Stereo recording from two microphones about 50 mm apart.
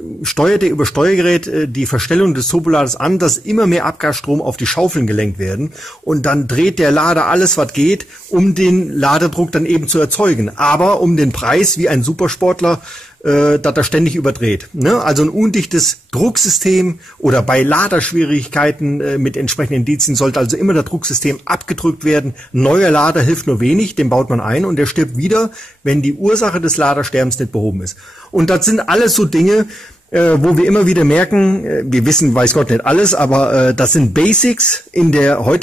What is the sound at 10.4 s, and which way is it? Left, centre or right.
Speech, centre.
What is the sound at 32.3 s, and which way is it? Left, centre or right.
Speech, centre.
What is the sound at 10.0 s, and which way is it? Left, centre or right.
Speech, left.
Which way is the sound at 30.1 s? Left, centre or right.
Left.